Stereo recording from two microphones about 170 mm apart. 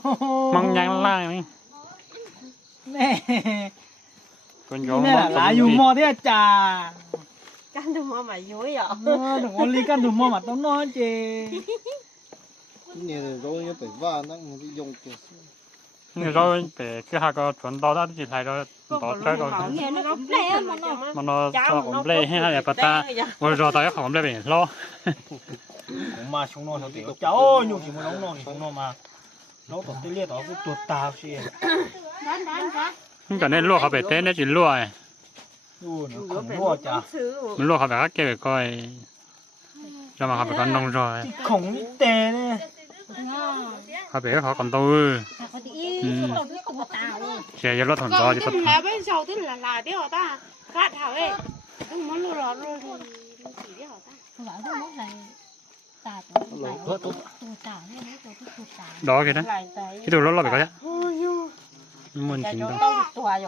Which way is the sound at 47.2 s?
30° right (ahead or behind).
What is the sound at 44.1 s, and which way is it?
Speech, 20° right (ahead or behind).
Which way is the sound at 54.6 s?
30° right (ahead or behind).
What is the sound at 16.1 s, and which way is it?
Speech, 5° left (ahead or behind).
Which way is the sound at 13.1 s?
40° left (ahead or behind).